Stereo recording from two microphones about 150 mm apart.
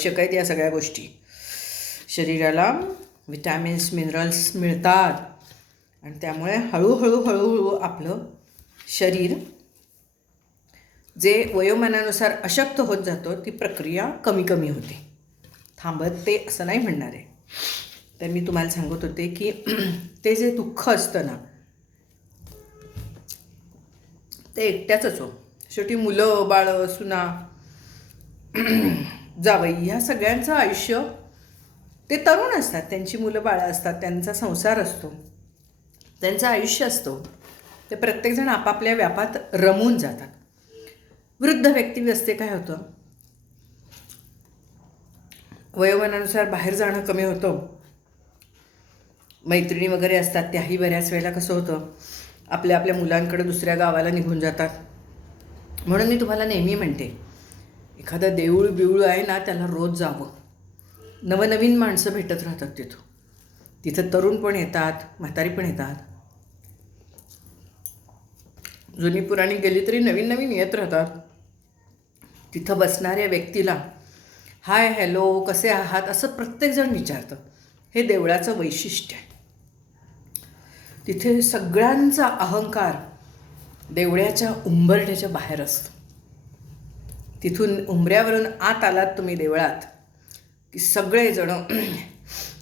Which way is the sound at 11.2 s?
15° right (ahead or behind).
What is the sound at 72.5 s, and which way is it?
A woman's voice, 15° right (ahead or behind).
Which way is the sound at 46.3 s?
15° right (ahead or behind).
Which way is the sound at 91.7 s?
20° right (ahead or behind).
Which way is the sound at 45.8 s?
10° right (ahead or behind).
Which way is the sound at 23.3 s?
15° right (ahead or behind).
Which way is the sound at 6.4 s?
10° right (ahead or behind).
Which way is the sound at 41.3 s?
15° right (ahead or behind).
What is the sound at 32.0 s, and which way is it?
A woman's voice, 15° right (ahead or behind).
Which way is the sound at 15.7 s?
15° right (ahead or behind).